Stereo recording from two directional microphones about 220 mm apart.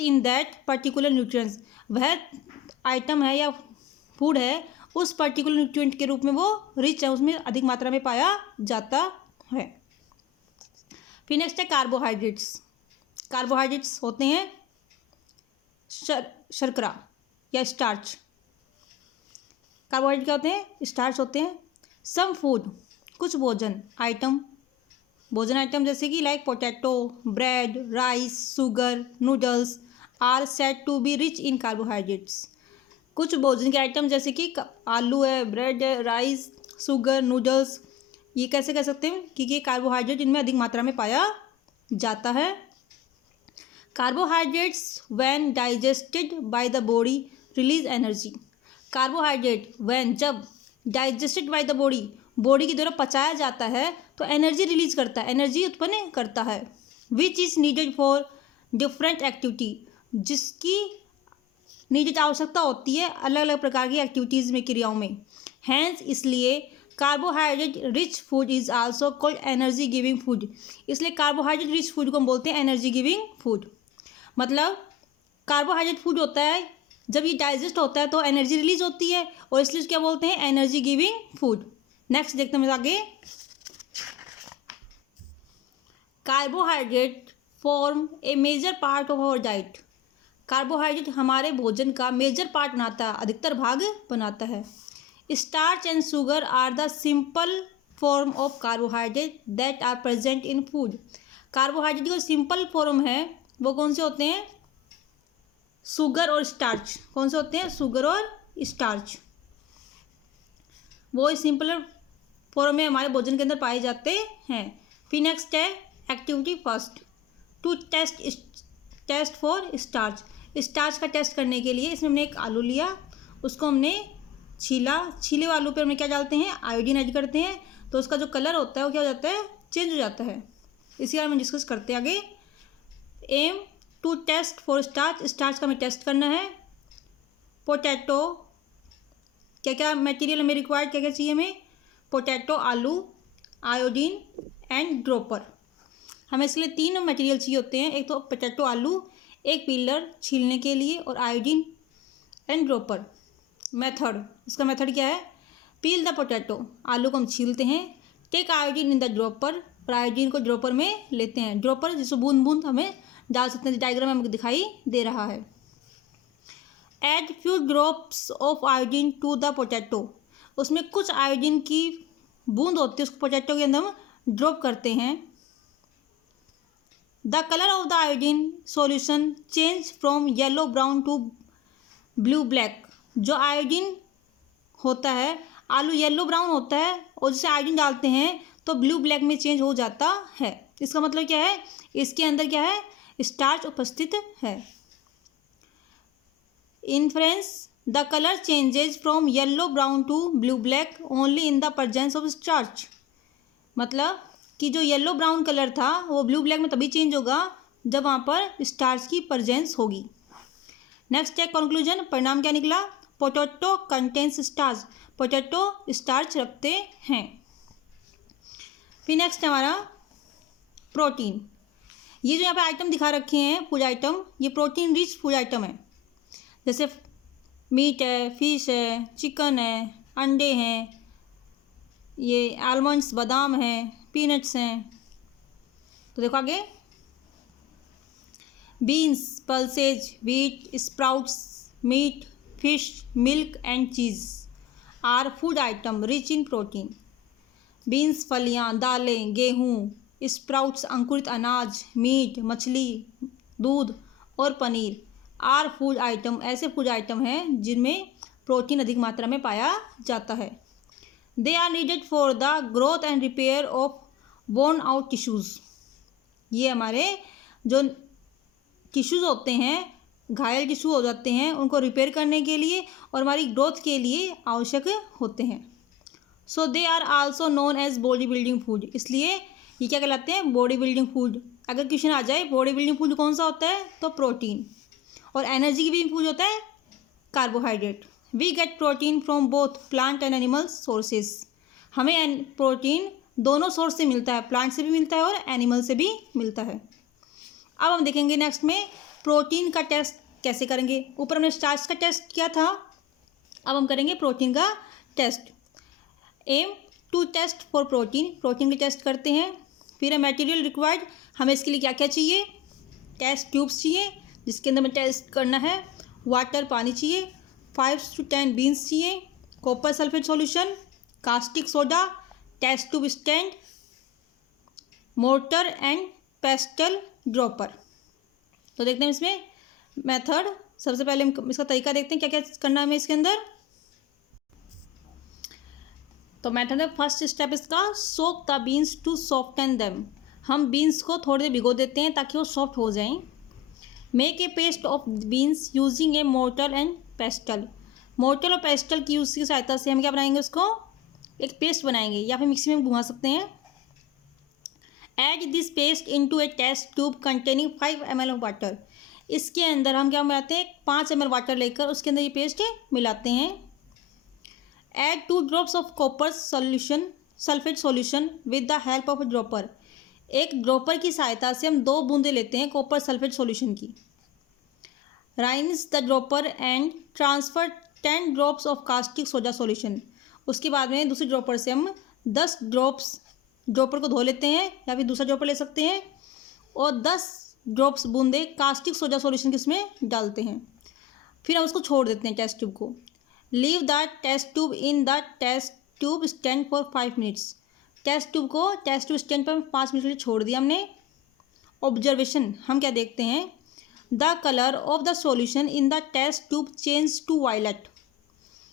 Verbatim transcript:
In that particular nutrients, वह item है या फूड है उस पर्टिकुलर न्यूट्रिएंट के रूप में वो रिच है, उसमें अधिक मात्रा में पाया जाता है। फिर नेक्स्ट है कार्बोहाइड्रेट्स। कार्बोहाइड्रेट्स होते हैं शर शर्करा या स्टार्च। कार्बोहाइड्रेट क्या होते हैं? स्टार्च होते हैं। सम फूड, कुछ भोजन आइटम, भोजन आइटम जैसे कि like potato, bread, rice, sugar, noodles are said to be rich in carbohydrates. कुछ भोजन के आइटम जैसे कि आलू है, ब्रेड है, राइस, शुगर, नूडल्स, ये कैसे कह सकते हैं? क्योंकि ये कार्बोहाइड्रेट इनमें अधिक मात्रा में पाया जाता है। Carbohydrates when digested by the body release energy. Carbohydrate when, जब digested by the body, body के द्वारा पचाया जाता है तो एनर्जी रिलीज करता है, एनर्जी उत्पन्न करता है। Which is needed for different activity, जिसकी नीडेड आवश्यकता होती है अलग अलग प्रकार की एक्टिविटीज़ में, क्रियाओं में। हैंस, इसलिए carbohydrate rich food is also called energy giving food. इसलिए कार्बोहाइड्रेट रिच फूड को हम बोलते हैं एनर्जी गिविंग फूड। मतलब कार्बोहाइड्रेट फूड होता है, जब ये डाइजेस्ट होता है तो एनर्जी रिलीज होती है और इसलिए क्या बोलते हैं? Energy giving food. नेक्स्ट देखते हैं आगे। Carbohydrate form A major part of our diet. Carbohydrate हमारे भोजन का मेजर पार्ट बनाता है, अधिकतर भाग बनाता है। Starch and sugar are the simple form of carbohydrate that are present in food. Carbohydrate जो सिंपल फॉर्म है वो कौन से होते हैं? शुगर और स्टार्च। कौन से होते हैं? शुगर और स्टार्च। वो सिंपल फॉर्म में हमारे भोजन के अंदर पाए जाते हैं। फिर नेक्स्ट है activity first, to test test for starch. Starch का टेस्ट करने के लिए इसमें हमने एक आलू लिया, उसको हमने छीला, छीले हुए आलू पे हमने क्या डालते हैं? आयोडीन ऐड करते हैं, तो उसका जो कलर होता है वो क्या हो जाता है? चेंज हो जाता है। इसी बारे में डिस्कस करते हैं आगे। M to test for starch, starch का हमें टेस्ट करना है। पोटैटो, क्या क्या मटेरियल हमें रिक्वायर्ड, क्या क्या चाहिए हमें? पोटैटो, आलू, आयोडीन एंड ड्रॉपर। हमें इसके लिए तीन मटेरियल चाहिए होते हैं, एक तो पोटैटो आलू, एक पीलर छीलने के लिए और आयोडीन एंड ड्रॉपर। मेथड, इसका मेथड क्या है? पील द पोटैटो, आलू को हम छीलते हैं, take iodine in the dropper, और आयोडीन को ड्रॉपर में लेते हैं। ड्रॉपर जिसको बूंद बूंद हमें डाल सकते हैं, डायग्राम में हमको दिखाई दे रहा है। Add few drops of iodine to the potato, उसमें कुछ आयोडीन की बूंद होती है, उसको पोटैटो के अंदर हम ड्रॉप करते हैं। The colour of the iodine solution change from yellow brown to blue black. जो आयोडीन होता है, आलू येलो ब्राउन होता है और जिसे आयोडीन डालते हैं तो ब्लू ब्लैक में चेंज हो जाता है। इसका मतलब क्या है? इसके अंदर क्या है? स्टार्च उपस्थित है। Inference, the colour changes from yellow brown to blue black only in the presence of starch. मतलब कि जो येलो ब्राउन कलर था वो ब्लू ब्लैक में तभी चेंज होगा जब वहाँ पर स्टार्च की प्रेजेंस होगी। नेक्स्ट है कंक्लूजन, परिणाम क्या निकला? Potato contains starch, potato starch रखते हैं। फिर नेक्स्ट हमारा प्रोटीन। ये जो यहाँ पे आइटम दिखा रखे हैं फूड आइटम, ये प्रोटीन रिच फूड आइटम है। जैसे मीट है, फिश है, चिकन है, अंडे हैं, ये आलमंड्स बादाम हैं, पीनट्स हैं। तो देखो आगे, beans, pulses, wheat, sprouts, meet, fish, milk and cheese are food item rich in protein. Beans फलियाँ, दालें, गेहूँ, स्प्राउट्स अंकुरित अनाज, मीट मछली, दूध और पनीर आर फूड आइटम ऐसे फूड आइटम हैं जिनमें प्रोटीन अधिक मात्रा में पाया जाता है। They are needed for the growth and repair of born out tissues. ये हमारे जो टिश्यूज़ होते हैं, घायल टिश्यू हो जाते हैं, उनको रिपेयर करने के लिए और हमारी ग्रोथ के लिए आवश्यक होते हैं। सो they are also known as body building food. इसलिए ये क्या कहलाते हैं? Body building food. अगर क्वेश्चन आ जाए बॉडी बिल्डिंग फूड कौन सा होता है, तो प्रोटीन। और एनर्जी की भी फूड होता है carbohydrate. We get protein from both plant and animal sources. हमें प्रोटीन दोनों सोर्स से मिलता है, प्लांट से भी मिलता है और एनिमल से भी मिलता है। अब हम देखेंगे नेक्स्ट में प्रोटीन का टेस्ट कैसे करेंगे। ऊपर हमने स्टार्च का टेस्ट किया था, अब हम करेंगे प्रोटीन का test. M to test for protein, protein के टेस्ट करते हैं। फिर मटेरियल रिक्वायर्ड, हमें इसके लिए क्या क्या चाहिए? टेस्ट ट्यूब्स चाहिए जिसके अंदर में टेस्ट करना है, वाटर पानी चाहिए, फाइव टू टेन बीन्स चाहिए, copper sulphate solution, caustic soda, test tube stand, mortar and pastel dropper. तो देखते हैं इसमें मेथड। सबसे पहले हम इसका तरीका देखते हैं क्या क्या करना है हमें इसके अंदर। तो मेथड है, फर्स्ट स्टेप इसका सोक the beans to soften them. हम बीन्स को थोड़ी देर भिगो देते हैं ताकि वो सॉफ्ट हो जाएं। Make a paste of beans using A mortar and pastel. Mortar और पेस्टल की यूज की सहायता से हम क्या बनाएंगे, उसको एक पेस्ट बनाएंगे या फिर मिक्सी में घुमा सकते हैं। Add this paste into A test tube containing five M L of water. इसके अंदर हम क्या मिलाते हैं, पाँच एम एल वाटर लेकर उसके अंदर ये पेस्ट मिलाते हैं। Add two drops of copper solution sulphate solution with the help of A dropper. एक ड्रॉपर की सहायता से हम दो बूंदे लेते हैं कॉपर सल्फेट सॉल्यूशन की। राइंस the dropper and transfer ten drops of caustic soda solution. उसके बाद में दूसरे ड्रॉपर से हम दस ड्रॉप्स, ड्रॉपर को धो लेते हैं या फिर दूसरा ड्रॉपर ले सकते हैं, और दस ड्रॉप्स बूंदे कास्टिक सोडा सॉल्यूशन के इसमें डालते हैं। फिर हम उसको छोड़ देते हैं टेस्ट ट्यूब को। Leave the test tube in the test tube stand for five minutes. Test tube को टेस्ट ट्यूब स्टैंड पर पाँच मिनट के लिए छोड़ दिया हमने। ऑब्जर्वेशन, हम क्या देखते हैं, the colour of the solution in the test tube change to violet.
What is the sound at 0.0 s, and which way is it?
Speech, 10° left (ahead or behind).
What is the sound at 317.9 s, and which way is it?
Speech, 15° left (ahead or behind).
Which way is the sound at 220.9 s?
10° left (ahead or behind).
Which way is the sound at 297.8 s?
10° left (ahead or behind).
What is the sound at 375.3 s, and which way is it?
Speech, 15° left (ahead or behind).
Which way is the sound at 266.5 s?
10° left (ahead or behind).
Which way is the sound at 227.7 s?
15° left (ahead or behind).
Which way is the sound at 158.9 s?
15° left (ahead or behind).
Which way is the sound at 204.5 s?
10° left (ahead or behind).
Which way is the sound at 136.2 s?
5° left (ahead or behind).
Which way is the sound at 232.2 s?
10° left (ahead or behind).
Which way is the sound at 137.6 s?
5° left (ahead or behind).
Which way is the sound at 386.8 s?
15° left (ahead or behind).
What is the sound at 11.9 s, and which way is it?
Speech, 10° left (ahead or behind).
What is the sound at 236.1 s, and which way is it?
Speech, 10° left (ahead or behind).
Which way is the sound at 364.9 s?
15° left (ahead or behind).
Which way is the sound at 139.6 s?
5° left (ahead or behind).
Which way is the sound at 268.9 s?
10° left (ahead or behind).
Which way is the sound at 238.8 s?
10° left (ahead or behind).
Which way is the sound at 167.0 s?
10° left (ahead or behind).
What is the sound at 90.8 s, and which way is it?
A woman's voice, 15° left (ahead or behind).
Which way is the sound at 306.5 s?
15° left (ahead or behind).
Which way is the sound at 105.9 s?
5° left (ahead or behind).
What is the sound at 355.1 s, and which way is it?
A woman's voice, 15° left (ahead or behind).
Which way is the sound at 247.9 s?
10° left (ahead or behind).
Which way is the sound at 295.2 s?
10° left (ahead or behind).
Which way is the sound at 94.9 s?
5° left (ahead or behind).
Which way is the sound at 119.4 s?
5° left (ahead or behind).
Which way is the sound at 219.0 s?
10° left (ahead or behind).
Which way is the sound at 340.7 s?
15° left (ahead or behind).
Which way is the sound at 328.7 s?
15° left (ahead or behind).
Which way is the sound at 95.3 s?
10° left (ahead or behind).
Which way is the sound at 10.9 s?
10° left (ahead or behind).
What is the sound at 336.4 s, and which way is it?
Speech, 10° left (ahead or behind).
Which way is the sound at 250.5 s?
10° left (ahead or behind).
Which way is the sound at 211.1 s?
10° left (ahead or behind).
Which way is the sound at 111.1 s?
5° left (ahead or behind).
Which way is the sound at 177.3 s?
10° left (ahead or behind).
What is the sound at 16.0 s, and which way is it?
Speech, 10° left (ahead or behind).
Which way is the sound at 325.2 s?
15° left (ahead or behind).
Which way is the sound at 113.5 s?
5° left (ahead or behind).